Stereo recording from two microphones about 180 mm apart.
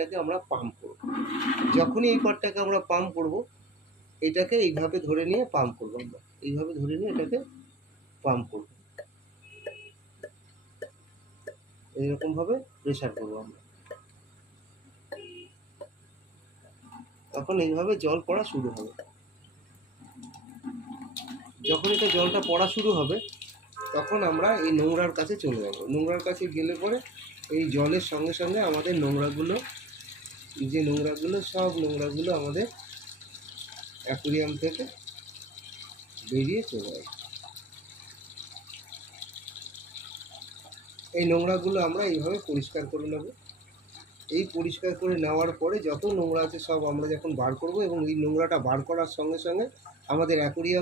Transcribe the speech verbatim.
এটাকে আমরা পাম্প করব। যখনই এই পার্টটাকে আমরা পাম্প করব, এটাকে এইভাবে ধরে নিয়ে পাম্প করব। আমরা এইভাবে ধরে নিয়ে এটাকে পাম্প করব, এইরকমভাবে প্রেশার করব আমরা। তখন এইভাবে জল পড়া শুরু হবে। যখন এটা জলটা পড়া শুরু হবে, তখন আমরা এই নোংরার কাছে চলে যাব। নোংরার কাছে গেলে পরে এই জলের সঙ্গে সঙ্গে আমাদের নোংরাগুলো, যে নোংরাগুলো সব নোংরাগুলো আমাদের অ্যাকুয়ারিয়াম থেকে বেরিয়ে চলে যাবে। এই নোংরাগুলো আমরা এইভাবে পরিষ্কার করে নেব। এই পরিষ্কার করে নেওয়ার পরে যত নোংরা আছে সব আমরা যখন বার করব, এবং এই নোংরাটা বার করার সঙ্গে সঙ্গে আমাদের অ্যাকুয়ারিয়াম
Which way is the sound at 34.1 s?
40° right (ahead or behind).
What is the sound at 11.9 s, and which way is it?
Speech, 40° right (ahead or behind).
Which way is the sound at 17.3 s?
35° right (ahead or behind).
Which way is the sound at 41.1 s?
40° right (ahead or behind).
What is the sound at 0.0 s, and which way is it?
Speech, 40° right (ahead or behind).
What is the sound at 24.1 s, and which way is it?
Speech, 40° right (ahead or behind).